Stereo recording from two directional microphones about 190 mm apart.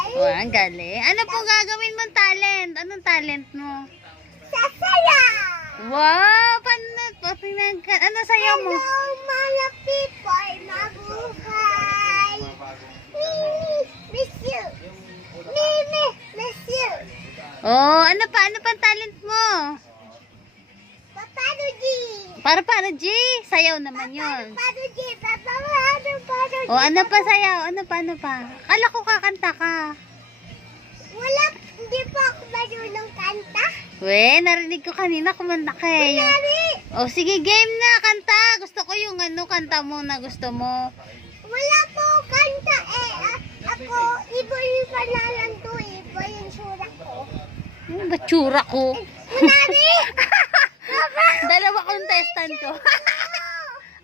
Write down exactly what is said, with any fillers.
Oh, ang galing. Ano pong gagawin mong talent? Anong talent mo? Sasayaw! Wow! Paano? Ano sayaw mo? Hello, mga people! Mabuhay! Miss you! Mimi! Miss you! Oh, ano pa? Ano pa talent mo? Papano G! Para para G? Sayaw naman yun. Papano G! Papano Papano G! Oh, ano pa sayaw? Ano pa? Ano pa? Akala ko kakanta ka. Wala, hindi pa ako marunong kanta. We, narinig ko kanina kumanta ka eh. Oh, sige, game na, kanta. Gusto ko yung ano, kanta mo na gusto mo. Wala po kanta eh. Ako, iba yung panalan to, iba yung tsura ko. Ano ba tsura ko? Kunari! Dalawa contestant ko.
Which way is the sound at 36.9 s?
Centre (ahead or behind).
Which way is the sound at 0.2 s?
5° left (ahead or behind).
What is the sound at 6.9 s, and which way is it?
A child's voice, 20° left (ahead or behind).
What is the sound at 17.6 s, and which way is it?
A child's voice, 5° right (ahead or behind).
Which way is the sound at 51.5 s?
20° left (ahead or behind).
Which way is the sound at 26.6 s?
5° right (ahead or behind).